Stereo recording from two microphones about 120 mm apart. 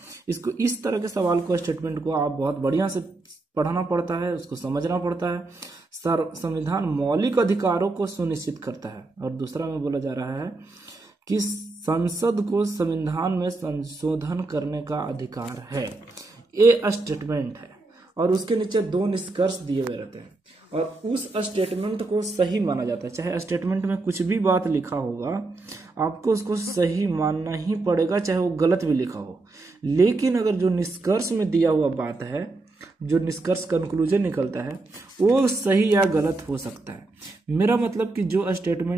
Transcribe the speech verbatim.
इसको इस तरह के सवाल को स्टेटमेंट को आप बहुत बढ़िया से पढ़ना पड़ता है, उसको समझना पड़ता है। संविधान मौलिक अधिकारों को सुनिश्चित करता है। और दूसरा में बोला जा रहा है कि संसद को संविधान में संशोधन करने का अधिकार है। ये स्टेटमेंट है और उसके नीचे दो निष्कर्ष दिए हुए रहते हैं और उस स्टेटमेंट को सही माना जाता है। चाहे स्टेटमेंट में कुछ भी बात लिखा होगा, आपको उसको सही मानना ही पड़ेगा, चाहे वो गलत भी लिखा हो। लेकिन अगर जो निष्कर्ष में दिया हुआ बात है, जो निष्कर्ष कंक्लूजन निकलता है, वो सही या गलत हो सकता है। मेरा मतलब कि जो स्टेटमेंट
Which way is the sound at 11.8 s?
25° right (ahead or behind).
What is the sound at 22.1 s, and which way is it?
Speech, 40° right (ahead or behind).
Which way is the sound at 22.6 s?
30° right (ahead or behind).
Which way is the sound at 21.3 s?
50° right (ahead or behind).